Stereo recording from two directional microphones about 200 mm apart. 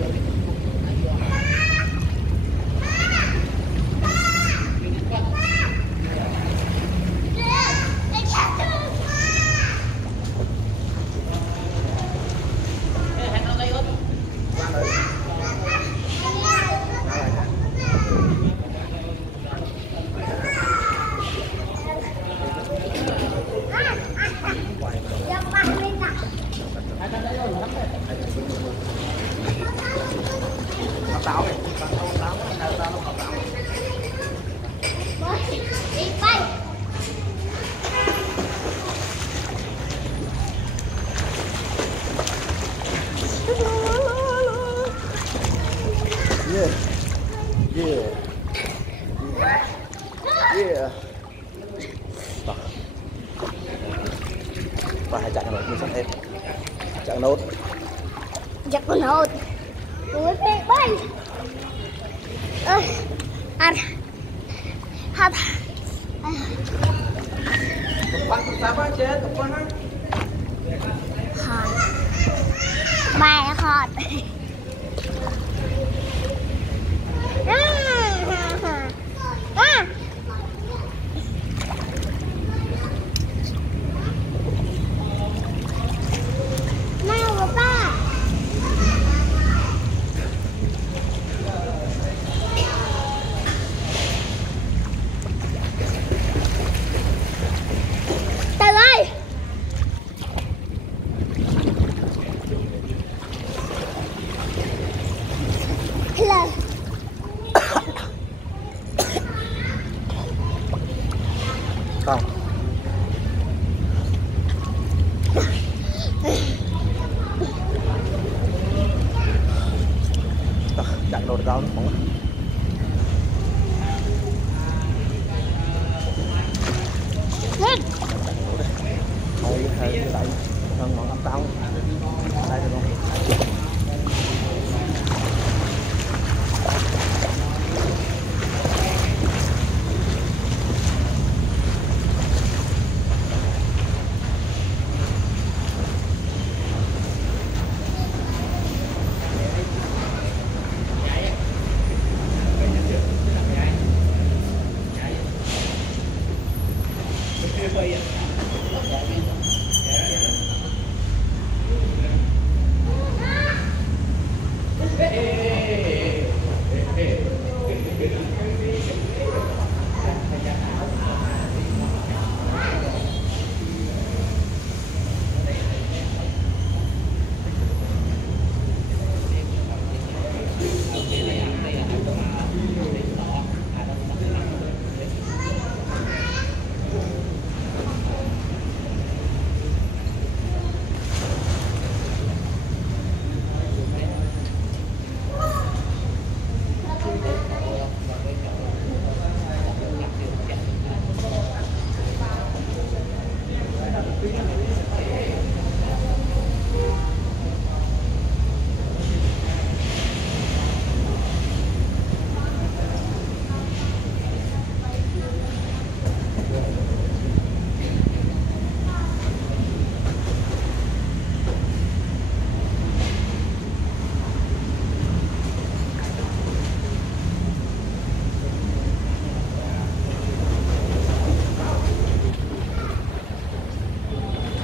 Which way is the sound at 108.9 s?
10° right (ahead or behind).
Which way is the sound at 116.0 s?
Centre (ahead or behind).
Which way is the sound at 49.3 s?
50° left (ahead or behind).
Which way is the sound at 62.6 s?
10° right (ahead or behind).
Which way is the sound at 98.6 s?
10° right (ahead or behind).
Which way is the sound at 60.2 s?
15° right (ahead or behind).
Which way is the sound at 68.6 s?
5° right (ahead or behind).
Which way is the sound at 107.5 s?
Centre (ahead or behind).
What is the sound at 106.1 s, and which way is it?
Splash, 15° right (ahead or behind).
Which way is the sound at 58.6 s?
5° right (ahead or behind).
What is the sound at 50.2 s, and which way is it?
Splash, 55° left (ahead or behind).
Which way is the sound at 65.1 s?
5° right (ahead or behind).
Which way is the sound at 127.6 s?
5° right (ahead or behind).